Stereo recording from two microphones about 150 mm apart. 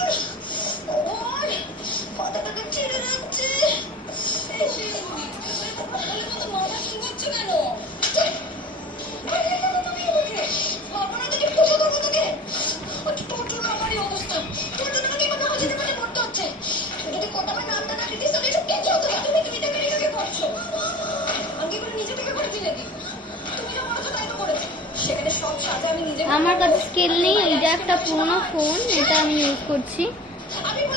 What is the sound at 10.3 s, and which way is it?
Music, 30° left (ahead or behind).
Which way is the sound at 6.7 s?
30° left (ahead or behind).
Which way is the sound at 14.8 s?
30° left (ahead or behind).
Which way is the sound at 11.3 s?
30° left (ahead or behind).